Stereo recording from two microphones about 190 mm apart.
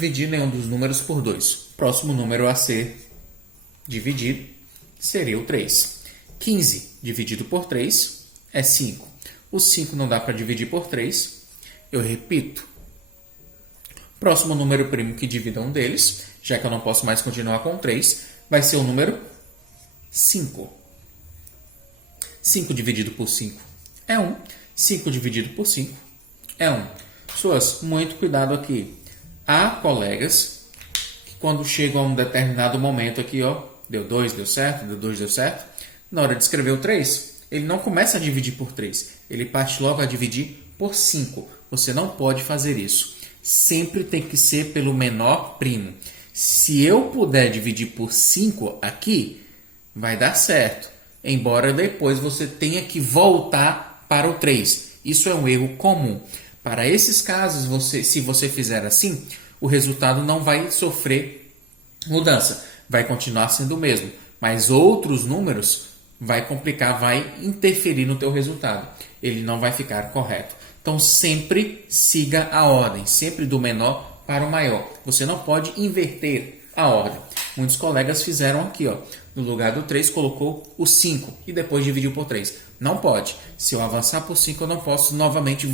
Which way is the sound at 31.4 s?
50° right (ahead or behind).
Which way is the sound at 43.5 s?
45° right (ahead or behind).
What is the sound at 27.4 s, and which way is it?
Speech, 50° right (ahead or behind).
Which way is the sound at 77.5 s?
45° right (ahead or behind).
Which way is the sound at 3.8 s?
55° right (ahead or behind).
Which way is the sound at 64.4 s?
50° right (ahead or behind).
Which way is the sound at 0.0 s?
60° right (ahead or behind).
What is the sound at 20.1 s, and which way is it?
Speech, 50° right (ahead or behind).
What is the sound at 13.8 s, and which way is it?
Speech, 50° right (ahead or behind).